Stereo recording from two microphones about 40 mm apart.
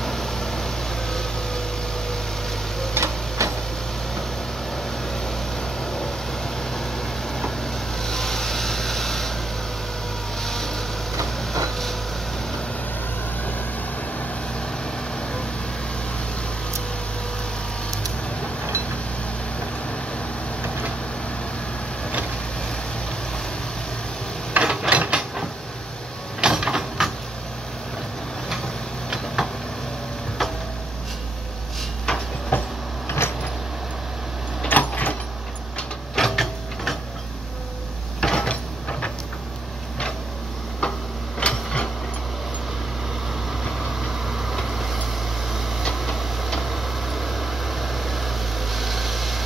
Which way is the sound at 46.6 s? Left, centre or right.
Centre.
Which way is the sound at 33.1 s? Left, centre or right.
Left.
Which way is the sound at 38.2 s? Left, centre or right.
Left.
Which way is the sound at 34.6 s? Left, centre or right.
Left.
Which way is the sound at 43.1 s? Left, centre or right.
Centre.